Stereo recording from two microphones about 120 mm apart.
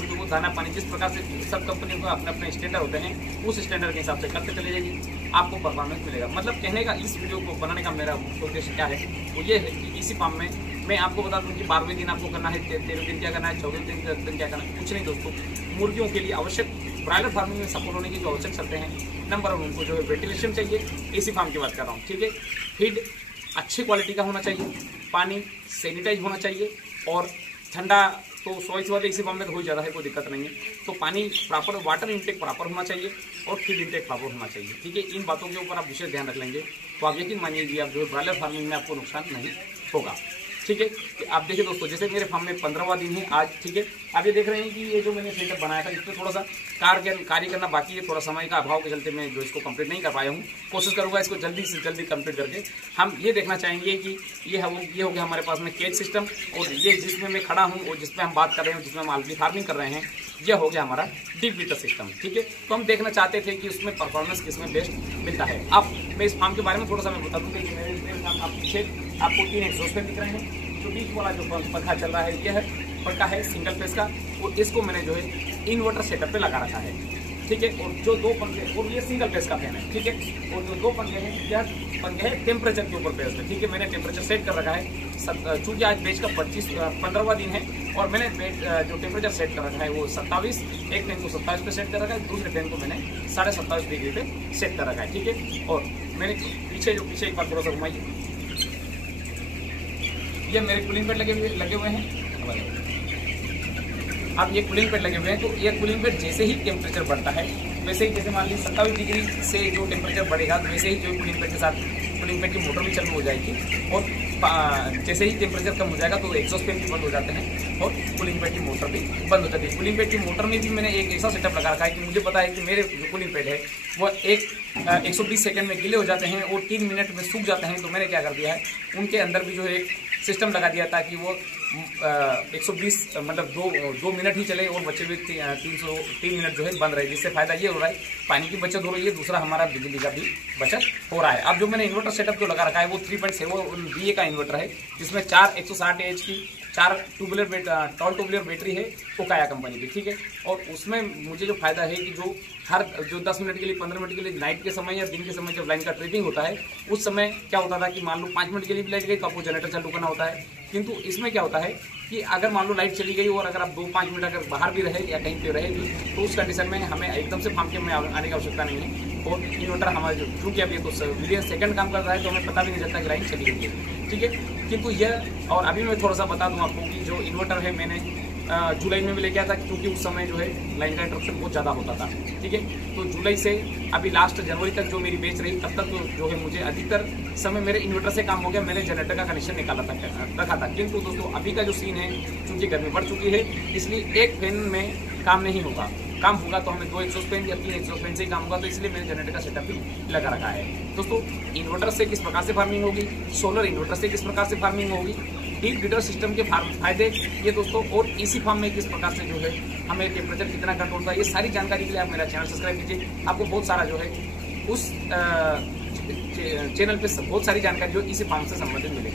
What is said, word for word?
तो दाना पानी जिस प्रकार से सब कंपनी को अपने अपने स्टैंडर्ड होते हैं, उस स्टैंडर्ड के हिसाब से करते चले जाइए, आपको परफॉर्मेंस मिलेगा। मतलब कहने का इस वीडियो को बनाने का मेरा उद्देश्य क्या है, वो ये है कि इसी फार्म में मैं आपको बता दूं कि बारहवें दिन आपको करना है, तेरहवें दिन क्या करना है, चौदह दिन दिन क्या करना है, कुछ नहीं दोस्तों। मुर्गियों के लिए आवश्यक ब्रायलर फार्मिंग में सफल होने की जो आवश्यक शर्तें हैं, नंबर वन उनको जो है वेंटिलेशन चाहिए, इसी फार्म की बात कर रहा हूँ, ठीक है। फीड अच्छी क्वालिटी का होना चाहिए, पानी सैनिटाइज होना चाहिए, और ठंडा तो सौ बात इसी फार्म में तो हो जाता है, कोई दिक्कत नहीं है। तो पानी प्रॉपर, वाटर इनटेक प्रॉपर होना चाहिए और फीड इनटेक प्रॉपर होना चाहिए, ठीक है। इन बातों के ऊपर आप विशेष ध्यान रख लेंगे तो आप यकीन मानिए कि आप जो ब्रायलर फार्मिंग में आपको नुकसान नहीं होगा, ठीक है। आप देखिए दोस्तों, जैसे मेरे फार्म में पंद्रहवां दिन है आज, ठीक है। आप ये देख रहे हैं कि ये जो मैंने सेटअप बनाया था, इसमें थोड़ा सा कार्य कार्य करना बाकी है, थोड़ा समय का अभाव के चलते मैं जो इसको कंप्लीट नहीं कर पाया हूँ। कोशिश करूँगा इसको जल्दी से जल्दी कंप्लीट करके। हम ये देखना चाहेंगे कि ये है वो ये हो गया हमारे पास में केज सिस्टम, और ये जिसमें मैं खड़ा हूँ और जिसमें हम बात कर रहे हैं, जिसमें हम आलू फार्मिंग कर रहे हैं, यह हो गया हमारा डीप वीटर सिस्टम, ठीक है। तो हम देखना चाहते थे कि उसमें परफॉर्मेंस किसमें बेस्ट मिलता है। अब मैं इस फार्म के बारे में थोड़ा सा मैं बता दूँ कि मेरे फार्म आप पीछे आपको तीन एग्जॉस्ट फैन दिख रहे हैं। जो बीच वाला जो पंखा चल रहा है, यह है पंखा है सिंगल फेस का, और इसको मैंने जो है इन्वर्टर सेटअप पे लगा रखा है, ठीक है। और जो दो पंखे, और ये सिंगल फेस का फैन है, ठीक है। और जो दो पंखे हैं, यह पंखे हैं टेम्परेचर के ऊपर बेस्ड है, ठीक है। मैंने टेम्परेचर सेट कर रखा है, चूँकि आज बैच का पच्चीस पंद्रहवां दिन है, और मैंने जो टेम्परेचर सेट कर रखा है वो सत्ताईस, एक फैन को सत्ताईस पे सेट कर रखा है, दूसरे फैन को मैंने साढ़े सत्ताईस डिग्री पे सेट कर रखा है, ठीक है। और मैंने पीछे जो पीछे एक बार थोड़ा सा घुमाइए, ये मेरे कूलिंग पैड लगे हुए लगे हुए हैं। अब ये कूलिंग पैड लगे हुए हैं, तो ये कूलिंग पैड जैसे ही टेम्परेचर बढ़ता है, वैसे ही जैसे मान लीजिए सत्ताईस डिग्री से जो टेम्परेचर बढ़ेगा, वैसे ही जो कूलिंग पैड के साथ कूलिंग पैड की मोटर भी चालू हो जाएगी, और जैसे ही टेम्परेचर कम हो जाएगा तो एग्जॉस्ट फैन भी बंद हो जाते हैं और कूलिंग पैड की मोटर भी बंद हो जाती है। कूलिंग पैड की मोटर में भी मैंने एक ऐसा सेटअप लगा रखा है कि मुझे पता है कि मेरे जो कूलिंग पैड है वो एक एक सौ बीस सेकेंड में गीले हो जाते हैं और तीन मिनट में सूख जाते हैं। तो मैंने क्या कर दिया है, उनके अंदर भी जो है एक सिस्टम लगा दिया ताकि वो एक सौ बीस मतलब दो दो मिनट ही चले और बच्चे भी तीन सौ तीन मिनट जो है बंद रहे, जिससे फायदा ये हो रहा है पानी की बचत हो रही है, दूसरा हमारा बिजली का भी बचत हो रहा है। अब जो मैंने इन्वर्टर सेटअप जो लगा रखा है वो थ्री पॉइंट सेवन बी ए का इन्वर्टर है, जिसमें चार एक सौ साठ एच की चार two wheeler toll two wheeler battery है ओकाया कंपनी की, ठीक है। और उसमें मुझे जो फायदा है कि जो हर जो दस मिनट के लिए पंद्रह मिनट के लिए नाइट के समय या दिन के समय जब लाइन का ट्रिपिंग होता है, उस समय क्या होता था कि मान लो पाँच मिनट के लिए भी लाइट गई तो आपको जनरेटर चालू करना होता है। किंतु इसमें क्या होता है कि अगर मान लो लाइट चली गई और अगर आप दो पाँच मिनट अगर बाहर भी रहे या कहीं पे रहे भी, तो उस कंडीशन में हमें एकदम से फार्म के में आने की आवश्यकता नहीं है। और इन्वर्टर हमारे जो चूँकि अब ये तो मिलियन सेकंड काम कर रहा है, तो हमें पता भी नहीं चलता कि लाइन चली गई है, ठीक है। किंतु यह, और अभी मैं थोड़ा सा बता दूँ आपको कि जो इन्वर्टर है मैंने जुलाई में भी लेके आया था, क्योंकि उस समय जो है लाइन का इंटरप्शन बहुत ज़्यादा होता था, ठीक है। तो जुलाई से अभी लास्ट जनवरी तक जो मेरी बेच रही, तब तक तो जो है मुझे अधिकतर समय मेरे इन्वर्टर से काम हो गया, मैंने जनरेटर का कनेक्शन निकाला था रखा था। किंतु दोस्तों अभी का जो सीन है, चूँकि गर्मी बढ़ चुकी है, इसलिए एक फैन में काम नहीं होगा, काम होगा तो हमें दो एग्जॉस्ट फैन या तीन एग्जॉस्ट फैन से ही काम होगा, तो इसलिए मैंने जनरेटर का सेटअप भी लगा रखा है। दोस्तों इन्वर्टर से किस प्रकार से फार्मिंग होगी, सोलर इन्वर्टर से किस प्रकार से फार्मिंग होगी, डीप वीटर सिस्टम के फायदे ये दोस्तों, और इसी फार्म में किस प्रकार से जो है हमें टेम्परेचर कितना कंट्रोल होता है, ये सारी जानकारी के लिए आप मेरा चैनल सब्सक्राइब कीजिए। आपको बहुत सारा जो है उस चैनल पे बहुत सारी जानकारी जो इसी फार्म से संबंधित मिलेगी।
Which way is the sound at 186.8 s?
5° right (ahead or behind).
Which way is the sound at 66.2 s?
5° right (ahead or behind).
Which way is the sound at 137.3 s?
5° right (ahead or behind).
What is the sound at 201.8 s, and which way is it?
Speech, centre (ahead or behind).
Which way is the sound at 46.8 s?
Centre (ahead or behind).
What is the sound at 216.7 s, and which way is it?
Speech, 10° right (ahead or behind).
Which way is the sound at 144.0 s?
5° right (ahead or behind).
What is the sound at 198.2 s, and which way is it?
Speech, 5° right (ahead or behind).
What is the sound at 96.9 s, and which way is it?
Speech, 5° right (ahead or behind).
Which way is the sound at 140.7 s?
5° right (ahead or behind).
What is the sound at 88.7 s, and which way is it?
Speech, 10° right (ahead or behind).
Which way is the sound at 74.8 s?
15° right (ahead or behind).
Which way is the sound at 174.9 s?
Centre (ahead or behind).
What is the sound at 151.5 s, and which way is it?
A man's voice, 10° right (ahead or behind).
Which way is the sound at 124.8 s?
5° right (ahead or behind).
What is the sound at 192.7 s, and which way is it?
Speech, 5° right (ahead or behind).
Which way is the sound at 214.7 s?
10° right (ahead or behind).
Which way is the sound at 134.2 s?
10° right (ahead or behind).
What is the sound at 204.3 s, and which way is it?
Speech, 5° right (ahead or behind).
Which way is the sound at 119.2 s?
5° right (ahead or behind).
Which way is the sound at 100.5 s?
25° left (ahead or behind).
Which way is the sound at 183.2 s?
5° right (ahead or behind).